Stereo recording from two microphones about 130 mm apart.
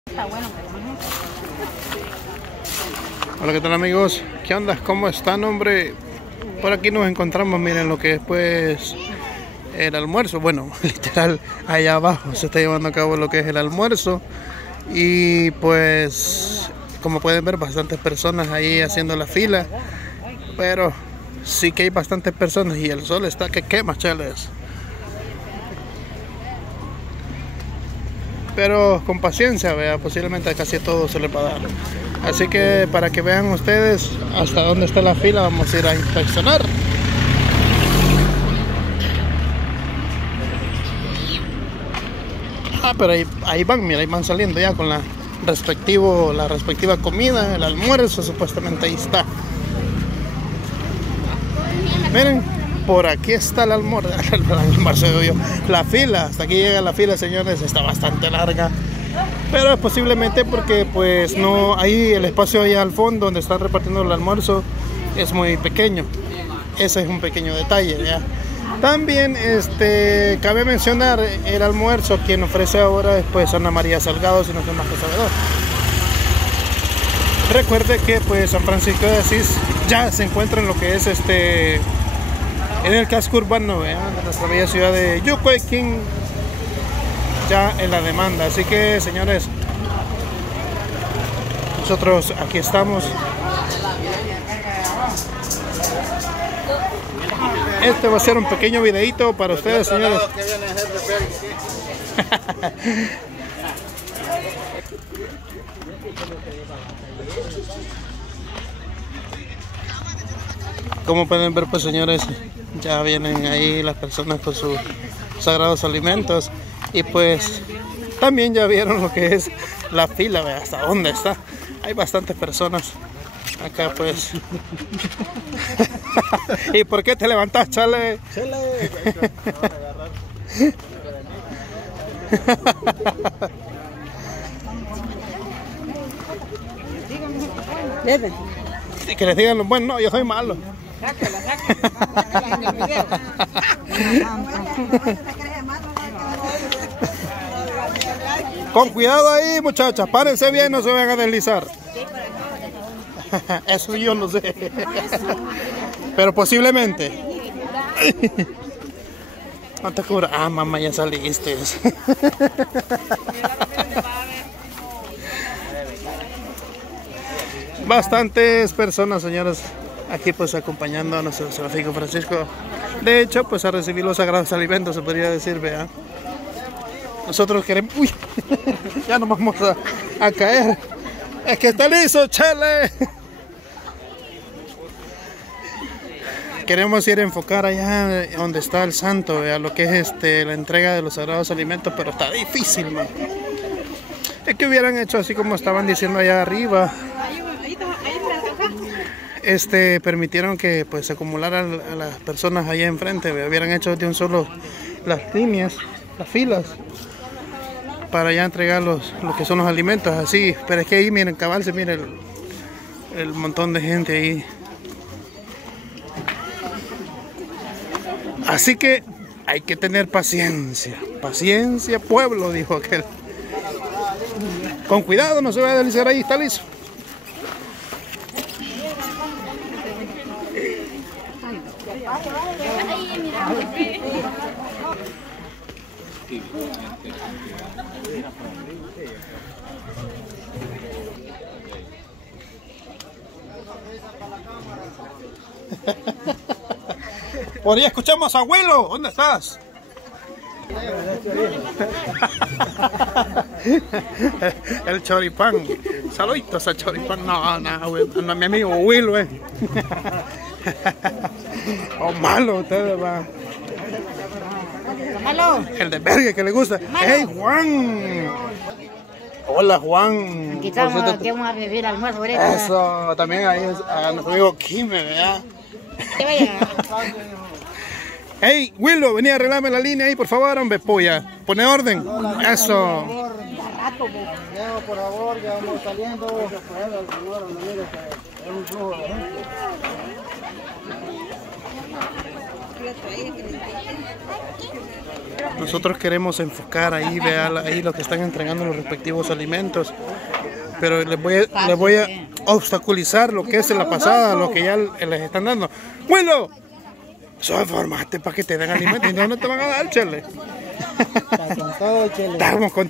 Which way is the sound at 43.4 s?
25° right (ahead or behind).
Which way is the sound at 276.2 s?
90° right.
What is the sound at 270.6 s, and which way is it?
A man's voice, 20° right (ahead or behind).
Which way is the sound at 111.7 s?
35° right (ahead or behind).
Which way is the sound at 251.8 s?
20° left (ahead or behind).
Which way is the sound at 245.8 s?
45° left (ahead or behind).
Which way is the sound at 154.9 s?
30° right (ahead or behind).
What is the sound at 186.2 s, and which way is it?
Speech, 35° right (ahead or behind).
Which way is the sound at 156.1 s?
40° right (ahead or behind).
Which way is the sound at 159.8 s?
10° right (ahead or behind).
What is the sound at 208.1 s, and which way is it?
Speech, 5° right (ahead or behind).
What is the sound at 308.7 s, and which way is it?
Speech, 90° right.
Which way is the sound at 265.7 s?
15° right (ahead or behind).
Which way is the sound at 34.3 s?
90° right.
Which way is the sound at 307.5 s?
30° right (ahead or behind).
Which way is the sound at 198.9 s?
25° right (ahead or behind).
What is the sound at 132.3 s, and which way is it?
Speech, 15° right (ahead or behind).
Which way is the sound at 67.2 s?
25° right (ahead or behind).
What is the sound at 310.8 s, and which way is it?
Speech, 35° right (ahead or behind).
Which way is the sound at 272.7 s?
20° left (ahead or behind).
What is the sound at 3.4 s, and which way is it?
Speech, 5° right (ahead or behind).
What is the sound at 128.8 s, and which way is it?
Speech, 10° right (ahead or behind).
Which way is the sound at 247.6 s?
35° left (ahead or behind).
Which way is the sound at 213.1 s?
15° right (ahead or behind).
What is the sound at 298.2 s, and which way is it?
Speech, 5° left (ahead or behind).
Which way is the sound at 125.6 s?
25° right (ahead or behind).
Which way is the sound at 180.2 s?
50° right (ahead or behind).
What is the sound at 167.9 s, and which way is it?
Speech, 5° right (ahead or behind).